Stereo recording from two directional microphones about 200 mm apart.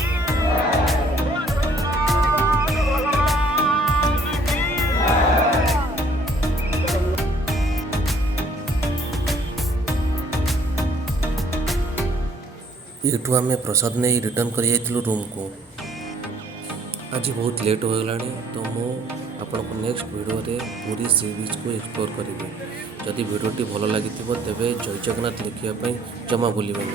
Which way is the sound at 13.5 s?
15° right (ahead or behind).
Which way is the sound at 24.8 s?
25° right (ahead or behind).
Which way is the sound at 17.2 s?
30° right (ahead or behind).